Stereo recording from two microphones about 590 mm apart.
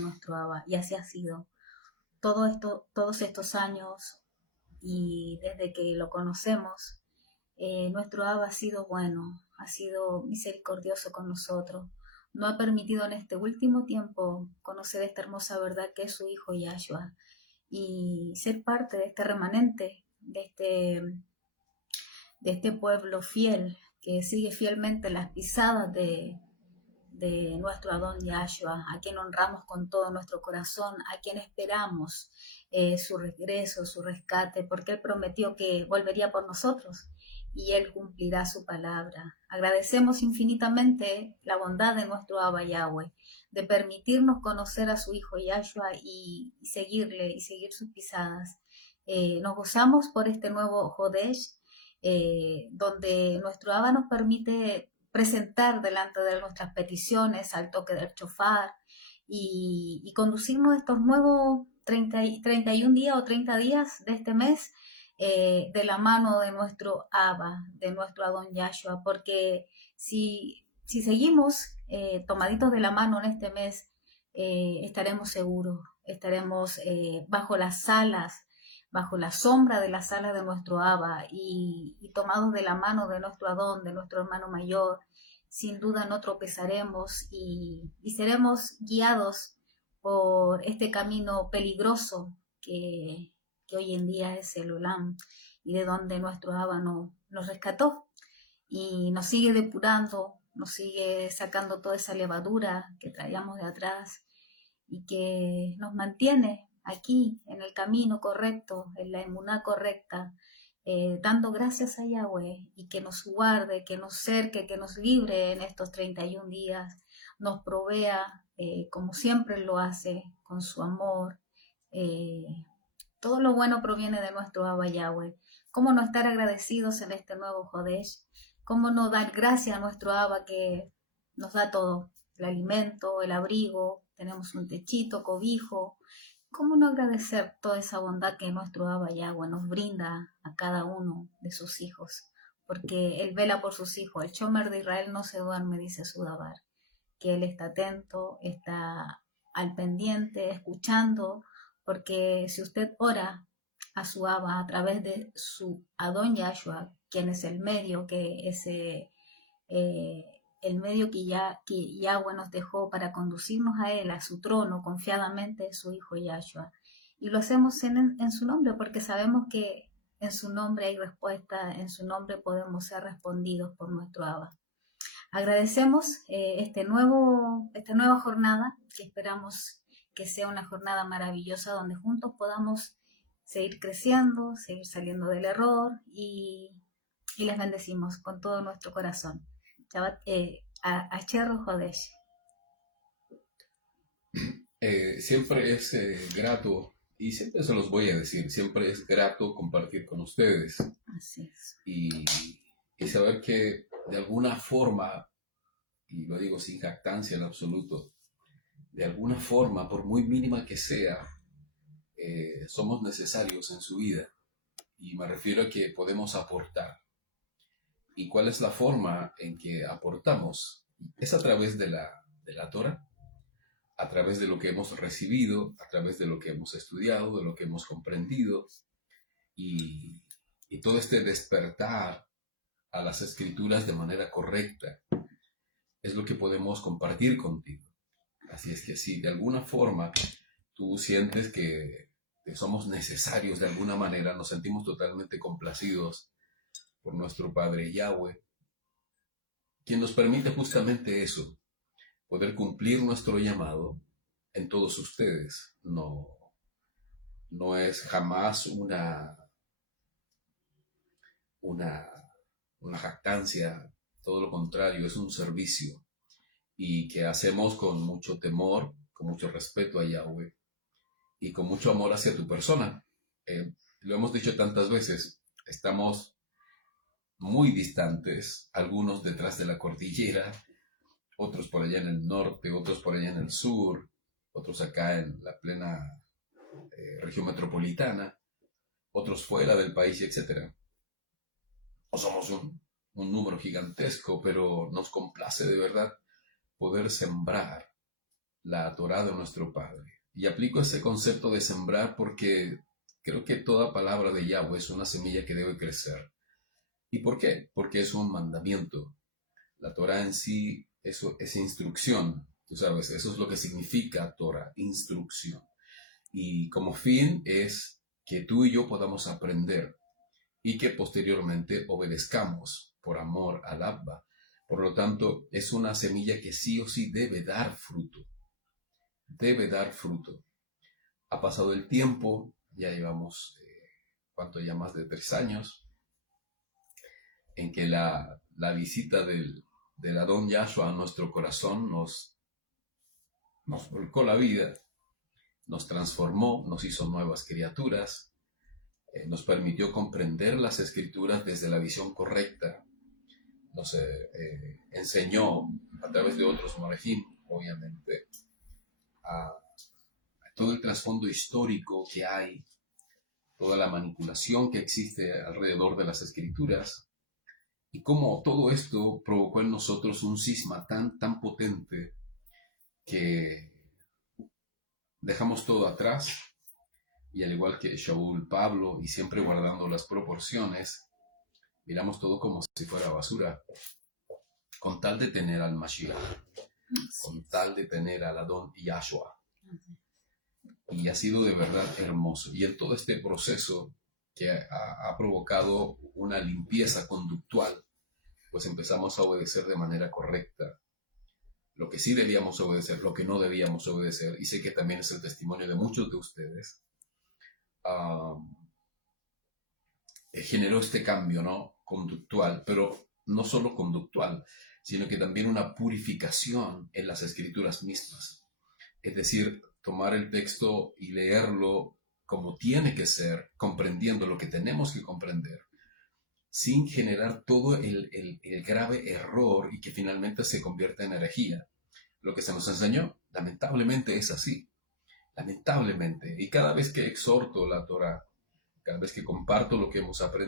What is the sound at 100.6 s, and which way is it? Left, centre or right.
Speech, right.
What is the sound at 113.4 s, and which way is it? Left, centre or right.
Speech, right.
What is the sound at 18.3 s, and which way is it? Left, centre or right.
Speech, right.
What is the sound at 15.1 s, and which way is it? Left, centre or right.
Speech, right.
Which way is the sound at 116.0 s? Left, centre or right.
Right.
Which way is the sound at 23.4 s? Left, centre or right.
Right.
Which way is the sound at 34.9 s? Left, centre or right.
Right.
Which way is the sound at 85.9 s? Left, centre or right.
Right.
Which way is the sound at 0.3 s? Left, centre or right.
Right.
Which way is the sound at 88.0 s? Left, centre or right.
Right.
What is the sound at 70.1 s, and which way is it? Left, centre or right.
A woman's voice, right.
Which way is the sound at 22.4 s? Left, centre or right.
Right.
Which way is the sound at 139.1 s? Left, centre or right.
Right.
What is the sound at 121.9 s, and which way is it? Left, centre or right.
Speech, right.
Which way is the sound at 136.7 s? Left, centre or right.
Right.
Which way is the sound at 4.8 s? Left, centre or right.
Right.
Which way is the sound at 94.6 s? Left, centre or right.
Right.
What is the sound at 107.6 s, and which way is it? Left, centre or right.
Speech, right.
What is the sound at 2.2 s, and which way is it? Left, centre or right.
Speech, right.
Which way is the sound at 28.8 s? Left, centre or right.
Right.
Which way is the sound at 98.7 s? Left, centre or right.
Right.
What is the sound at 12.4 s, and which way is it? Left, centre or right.
Speech, right.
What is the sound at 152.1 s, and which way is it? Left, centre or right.
A woman's voice, right.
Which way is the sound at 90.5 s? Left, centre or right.
Right.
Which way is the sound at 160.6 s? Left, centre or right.
Right.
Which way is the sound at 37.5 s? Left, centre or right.
Right.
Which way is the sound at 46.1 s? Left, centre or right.
Right.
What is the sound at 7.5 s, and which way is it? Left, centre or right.
Speech, right.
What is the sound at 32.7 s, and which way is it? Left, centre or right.
A woman's voice, right.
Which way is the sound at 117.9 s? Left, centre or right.
Right.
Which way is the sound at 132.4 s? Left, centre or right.
Right.